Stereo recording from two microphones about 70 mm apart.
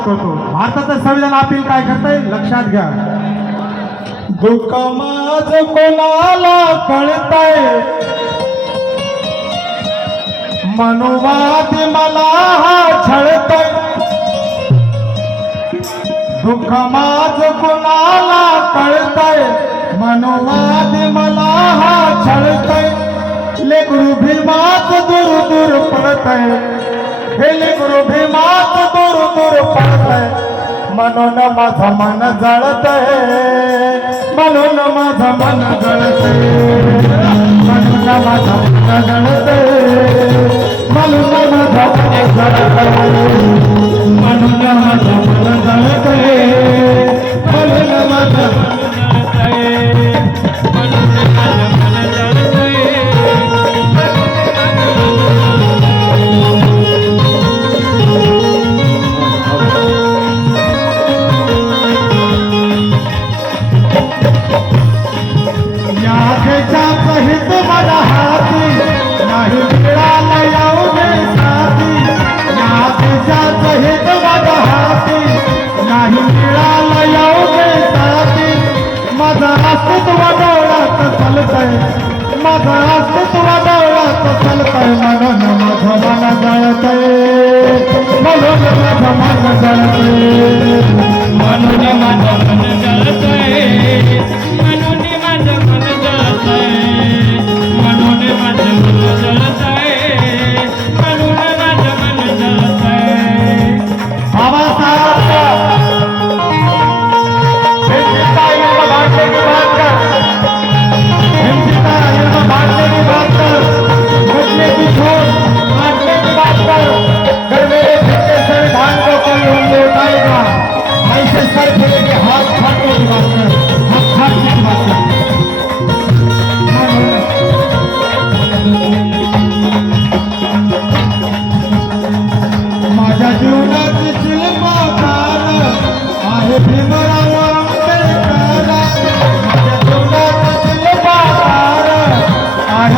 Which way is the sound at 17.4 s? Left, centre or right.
Centre.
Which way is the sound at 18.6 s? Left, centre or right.
Left.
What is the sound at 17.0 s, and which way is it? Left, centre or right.
Music, centre.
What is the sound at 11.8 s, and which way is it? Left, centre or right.
Music, centre.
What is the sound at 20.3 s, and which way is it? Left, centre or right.
Music, centre.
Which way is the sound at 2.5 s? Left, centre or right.
Left.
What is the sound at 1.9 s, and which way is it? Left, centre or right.
Music, centre.